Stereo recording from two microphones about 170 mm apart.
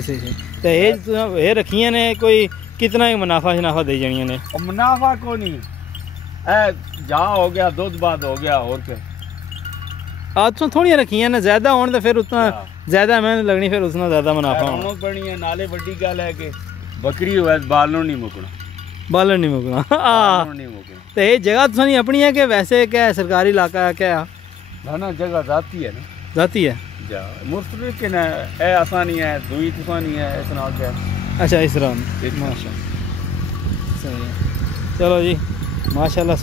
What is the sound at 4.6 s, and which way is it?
Speech, 20° left (ahead or behind).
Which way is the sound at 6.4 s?
5° left (ahead or behind).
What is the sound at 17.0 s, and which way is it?
Speech, 15° left (ahead or behind).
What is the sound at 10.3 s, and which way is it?
Speech, centre (ahead or behind).